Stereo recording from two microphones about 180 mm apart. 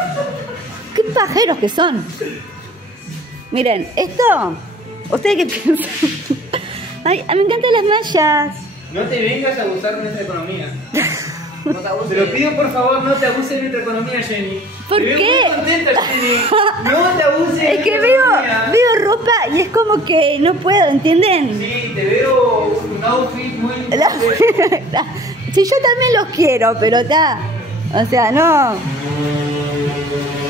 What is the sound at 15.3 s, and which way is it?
Chuckle, 25° right (ahead or behind).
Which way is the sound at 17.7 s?
10° right (ahead or behind).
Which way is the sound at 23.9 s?
20° right (ahead or behind).